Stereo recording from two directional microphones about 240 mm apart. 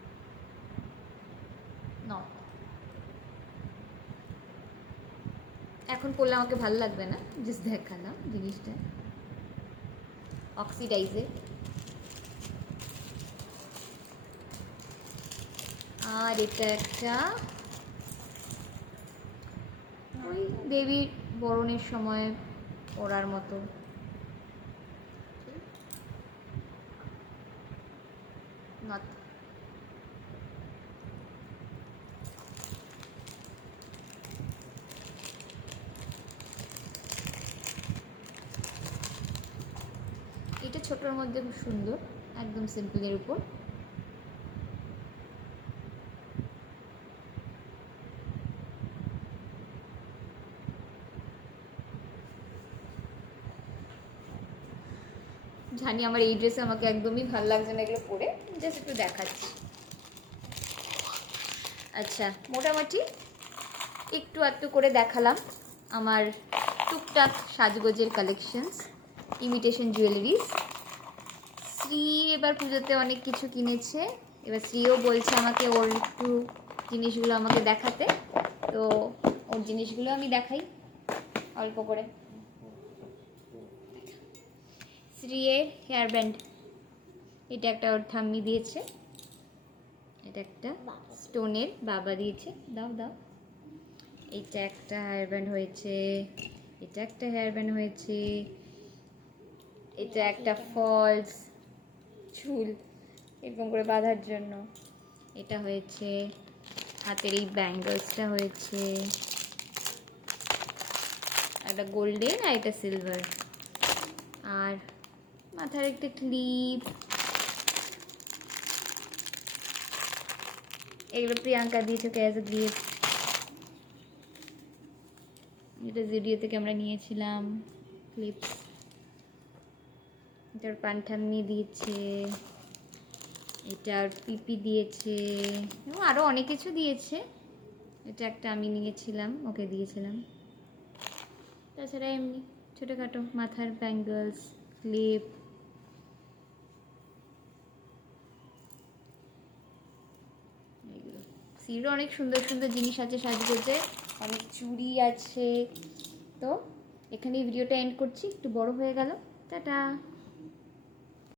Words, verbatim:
Not. এখন পড়লে আমাকে ভালো লাগবে না, জাস্ট দেখালাম জিনিসটা। অক্সিডাইজে আর এটা একটা ওই দেবীর বরণের সময় পড়ার মতো। নট। এটা ছোটোর মধ্যে খুব সুন্দর, একদম সিম্পলের উপর। জানি আমার এই ড্রেসে আমাকে একদমই ভালো লাগছে না এগুলো পরে, জাস্ট একটু দেখাচ্ছি। আচ্ছা, মোটামুটি একটু একটু করে দেখালাম আমার টুকটাক সাজগোজের কালেকশনস, ইমিটেশন জুয়েলারিজ। শ্রী এবার পুজোতে অনেক কিছু কিনেছে, এবার শ্রীও বলছে আমাকে ওর একটু জিনিসগুলো আমাকে দেখাতে, তো ওর জিনিসগুলো আমি দেখাই অল্প করে। শ্রীয়ের হেয়ার ব্যান্ড, এটা একটা ওর ঠাম্মি দিয়েছে, এটা একটা স্টোনের বাবা দিয়েছে, দাও দাও। এটা একটা হেয়ার ব্যান্ড হয়েছে, এটা একটা হেয়ার ব্যান্ড হয়েছে, এটা একটা ফলস চুল এরকম করে বাঁধার জন্য, এটা হয়েছে, হাতের এই ব্যাঙ্গলসটা হয়েছে, একটা গোল্ডেন আর এটা সিলভার, আর মাথার একটা ক্লিপ। এগুলো প্রিয়াঙ্কা দিয়েছে অ্যাজ এ গিফট, এটা জুডিও থেকে আমরা নিয়েছিলাম ক্লিপস। এটার পানঠাম্মি দিয়েছে, এটার পিপি দিয়েছে, এবং আরও অনেক কিছু দিয়েছে। এটা একটা আমি নিয়েছিলাম, ওকে দিয়েছিলাম। তাছাড়া এমনি ছোটোখাটো মাথার ব্যাঙ্গলস, ক্লিপ, এগুলো। সিরও অনেক সুন্দর সুন্দর জিনিস আছে সাজগোজে, অনেক চুড়ি আছে। তো এখানে ভিডিওটা এন্ড করছি, একটু বড় হয়ে গেল, টাটা।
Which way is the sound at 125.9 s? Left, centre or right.
Right.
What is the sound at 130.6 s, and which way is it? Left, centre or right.
Speech, centre.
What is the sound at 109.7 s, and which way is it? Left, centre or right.
Crumpling, centre.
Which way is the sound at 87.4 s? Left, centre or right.
Right.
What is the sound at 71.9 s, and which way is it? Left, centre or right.
A child's voice, centre.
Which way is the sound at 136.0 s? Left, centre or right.
Centre.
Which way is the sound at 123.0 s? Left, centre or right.
Centre.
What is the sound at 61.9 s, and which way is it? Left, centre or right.
A woman's voice, centre.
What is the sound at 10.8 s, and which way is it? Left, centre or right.
A woman's voice, centre.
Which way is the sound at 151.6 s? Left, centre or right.
Centre.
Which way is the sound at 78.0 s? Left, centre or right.
Centre.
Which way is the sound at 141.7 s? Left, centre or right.
Centre.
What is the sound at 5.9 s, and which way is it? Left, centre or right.
A woman's voice, centre.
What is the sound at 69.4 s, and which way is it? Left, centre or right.
A child's voice, centre.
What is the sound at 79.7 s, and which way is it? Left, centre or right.
A woman's voice, centre.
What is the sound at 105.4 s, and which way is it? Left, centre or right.
A woman's voice, centre.